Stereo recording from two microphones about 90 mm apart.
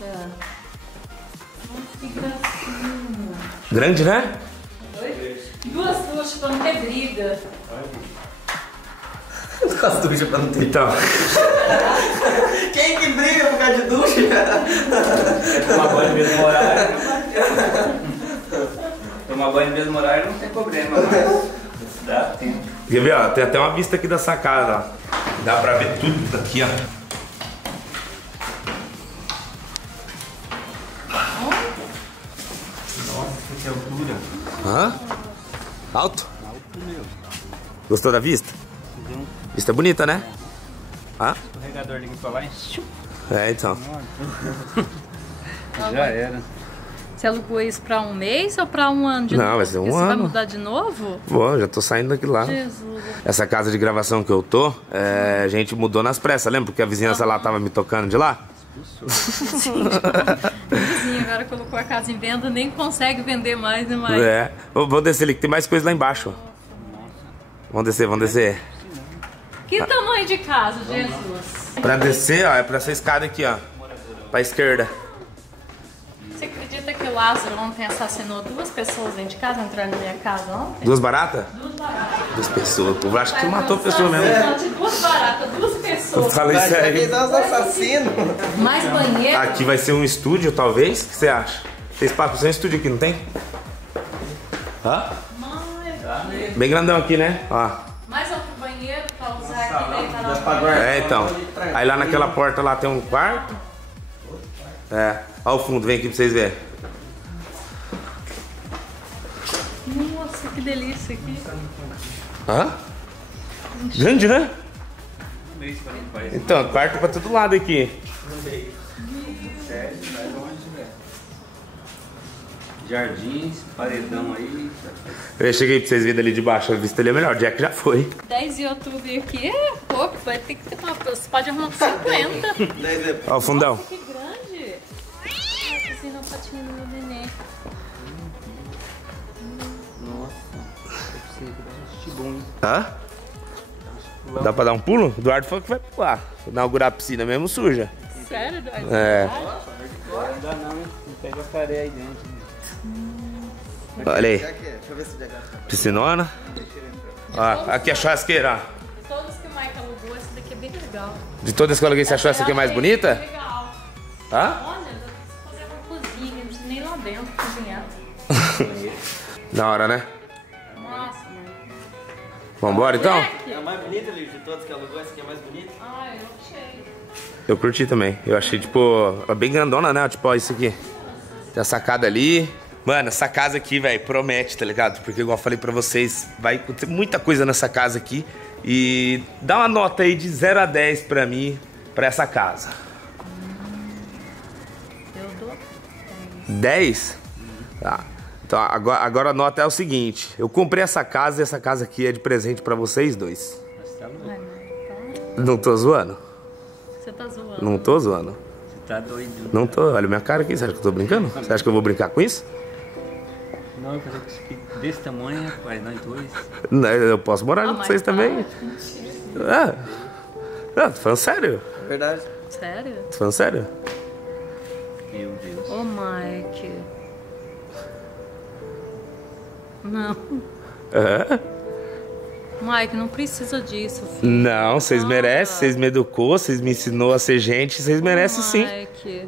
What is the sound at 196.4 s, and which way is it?
Speech, 10° right (ahead or behind).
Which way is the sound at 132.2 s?
10° right (ahead or behind).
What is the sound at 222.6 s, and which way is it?
Speech, centre (ahead or behind).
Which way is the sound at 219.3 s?
Centre (ahead or behind).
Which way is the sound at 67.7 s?
Centre (ahead or behind).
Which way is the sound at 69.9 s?
20° left (ahead or behind).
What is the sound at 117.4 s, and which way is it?
Speech, 15° left (ahead or behind).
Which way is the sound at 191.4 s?
5° left (ahead or behind).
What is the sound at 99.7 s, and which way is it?
A man's voice, centre (ahead or behind).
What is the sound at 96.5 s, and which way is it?
Speech, 5° left (ahead or behind).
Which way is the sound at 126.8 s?
10° right (ahead or behind).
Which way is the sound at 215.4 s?
5° right (ahead or behind).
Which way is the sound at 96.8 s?
25° left (ahead or behind).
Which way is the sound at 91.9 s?
Centre (ahead or behind).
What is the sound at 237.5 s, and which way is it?
Speech, 30° right (ahead or behind).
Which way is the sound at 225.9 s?
5° left (ahead or behind).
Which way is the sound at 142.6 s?
30° right (ahead or behind).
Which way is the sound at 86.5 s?
10° right (ahead or behind).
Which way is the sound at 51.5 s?
20° left (ahead or behind).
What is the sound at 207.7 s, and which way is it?
Speech, 5° right (ahead or behind).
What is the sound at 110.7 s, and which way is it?
A man's voice, centre (ahead or behind).